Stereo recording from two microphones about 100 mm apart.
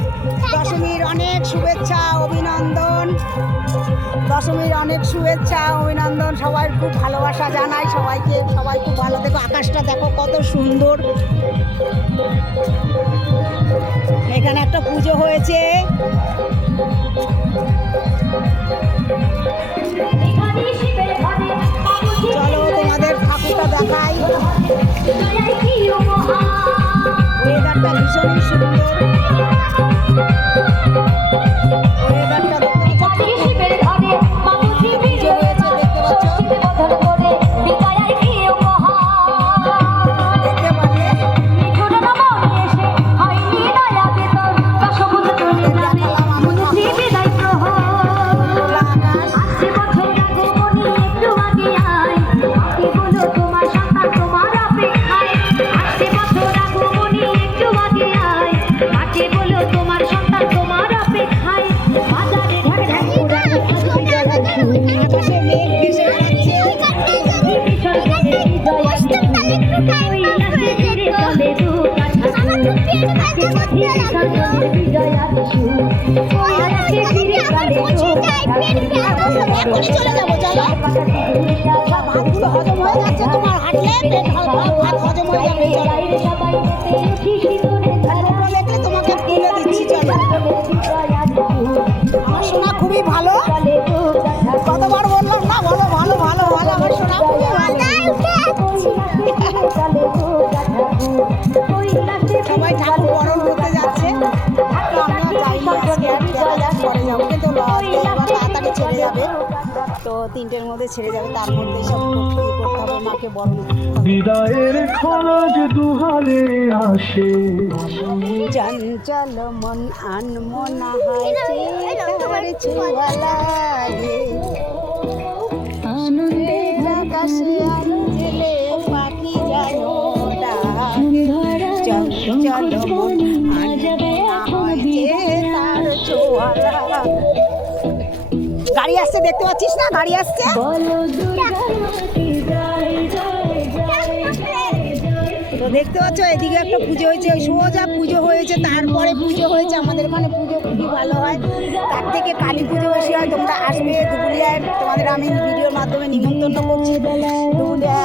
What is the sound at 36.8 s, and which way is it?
Music, 55° right (ahead or behind).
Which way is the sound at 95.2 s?
30° left (ahead or behind).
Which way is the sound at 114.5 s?
25° left (ahead or behind).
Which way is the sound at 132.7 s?
Centre (ahead or behind).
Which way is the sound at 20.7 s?
5° left (ahead or behind).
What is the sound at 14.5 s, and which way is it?
Speech, 90° left.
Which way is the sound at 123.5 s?
45° left (ahead or behind).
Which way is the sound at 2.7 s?
90° left.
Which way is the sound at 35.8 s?
45° right (ahead or behind).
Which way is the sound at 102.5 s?
90° left.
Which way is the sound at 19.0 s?
10° right (ahead or behind).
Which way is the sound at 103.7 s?
75° left (ahead or behind).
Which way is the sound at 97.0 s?
55° left (ahead or behind).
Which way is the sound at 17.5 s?
35° right (ahead or behind).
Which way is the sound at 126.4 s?
65° left (ahead or behind).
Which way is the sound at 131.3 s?
5° left (ahead or behind).